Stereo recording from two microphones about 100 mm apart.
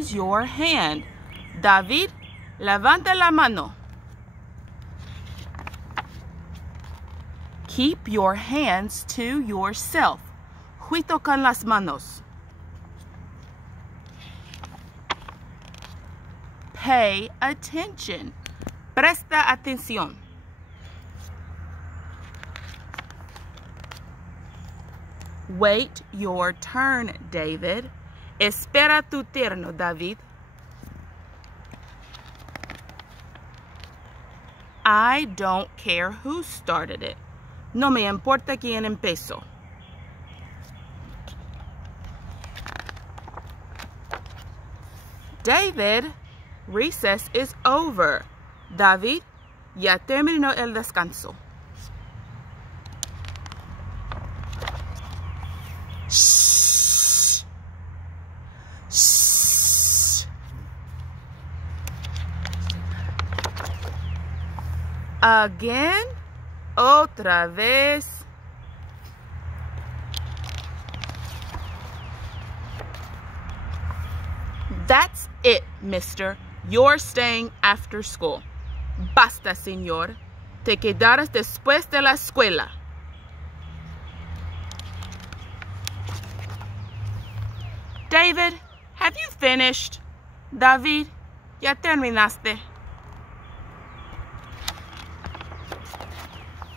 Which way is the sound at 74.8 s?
25° right (ahead or behind).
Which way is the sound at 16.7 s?
10° right (ahead or behind).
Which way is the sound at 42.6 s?
5° right (ahead or behind).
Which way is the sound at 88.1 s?
10° right (ahead or behind).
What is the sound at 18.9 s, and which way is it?
Speech, 15° right (ahead or behind).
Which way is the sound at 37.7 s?
25° right (ahead or behind).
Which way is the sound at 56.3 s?
15° right (ahead or behind).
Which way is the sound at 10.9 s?
20° right (ahead or behind).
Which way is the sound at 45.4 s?
25° right (ahead or behind).